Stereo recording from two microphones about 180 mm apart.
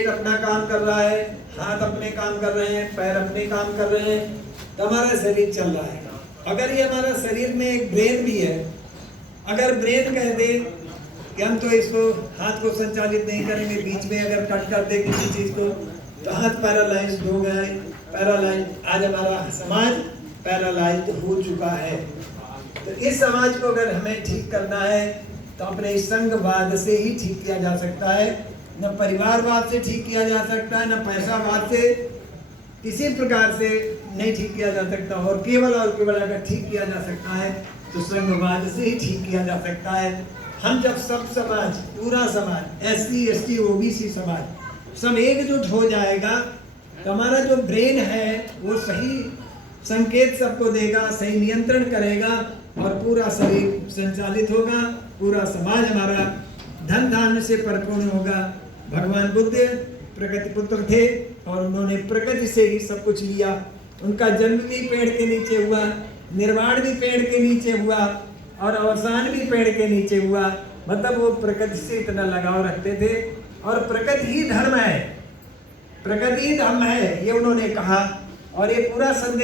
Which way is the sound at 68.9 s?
5° left (ahead or behind).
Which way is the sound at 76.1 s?
25° left (ahead or behind).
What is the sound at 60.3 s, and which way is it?
A man's voice, 40° left (ahead or behind).